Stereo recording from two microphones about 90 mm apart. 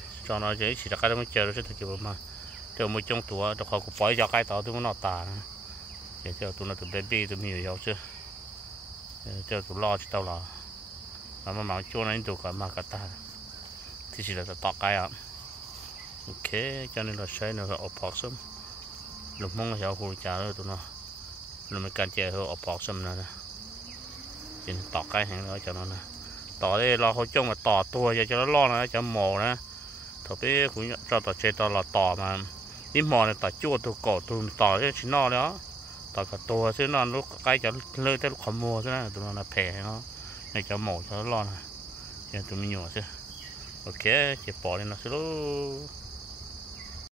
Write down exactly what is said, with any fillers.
cho nó dễ chỉ là cái đó mới chờ nó sẽ thực mà chờ một trong tuổi nó khỏi có bói cho cái tàu tôi muốn nọ tà để chờ tụi nó tụi baby tụi nhiều giàu chưa chờ tụi lo cho tao là mà mà mang cho nó tụi cả mà cả ta thì chỉ là tọt cái ạ ok cho nên là xây nó phải ốp bọc sớm lúc mong là hồ trà rồi tụi nó lúc mình cần chờ hơi ốp bọc sớm này chỉ tọt cái hàng đó cho nó nè tọt đây lo hồi chung mà tọt tua cho nó lo nó cho mồ nữa thằng bé cũng cho tọt chơi tọt là tọt mà đi mò này tọt chua tụi cổ tụi tọt cái chỉ no đó tọt cả tua chứ nó lúc cái cho lơi tới lúc không mua chứ này tụi nó là phè nó này cho mồ cho nó lo này cho tụi mình nhỏ chứ ok chỉ bỏ lên nó sẽ luôn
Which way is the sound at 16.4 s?
20° left (ahead or behind).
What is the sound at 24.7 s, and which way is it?
Speech, 20° left (ahead or behind).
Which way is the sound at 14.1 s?
20° left (ahead or behind).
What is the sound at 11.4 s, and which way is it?
Cricket, 20° left (ahead or behind).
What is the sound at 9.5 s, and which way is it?
Speech, 20° left (ahead or behind).